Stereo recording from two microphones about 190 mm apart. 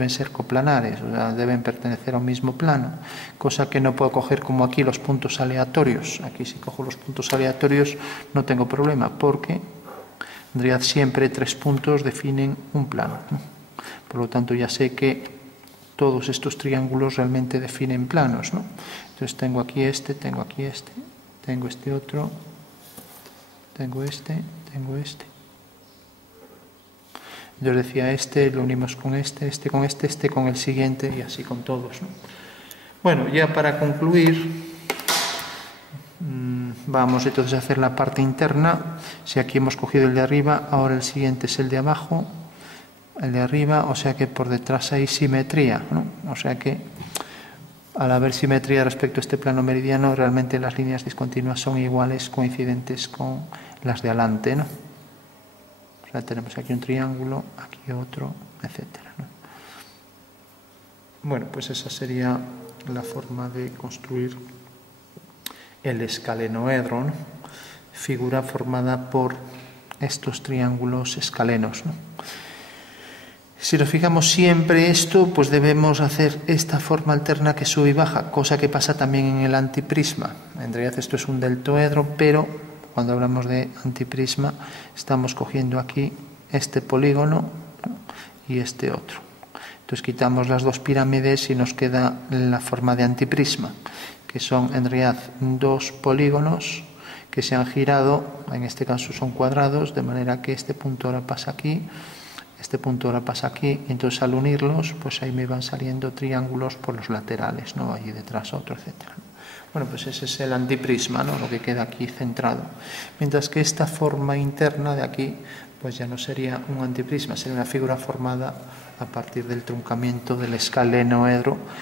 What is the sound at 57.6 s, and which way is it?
Speech, centre (ahead or behind).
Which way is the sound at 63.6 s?
Centre (ahead or behind).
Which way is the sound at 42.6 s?
Centre (ahead or behind).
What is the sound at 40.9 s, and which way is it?
Speech, centre (ahead or behind).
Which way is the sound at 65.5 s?
Centre (ahead or behind).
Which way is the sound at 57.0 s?
20° right (ahead or behind).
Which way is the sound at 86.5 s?
Centre (ahead or behind).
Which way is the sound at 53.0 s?
20° right (ahead or behind).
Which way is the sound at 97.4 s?
Centre (ahead or behind).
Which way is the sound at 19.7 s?
Centre (ahead or behind).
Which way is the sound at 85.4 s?
25° right (ahead or behind).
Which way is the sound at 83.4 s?
Centre (ahead or behind).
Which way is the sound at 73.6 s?
Centre (ahead or behind).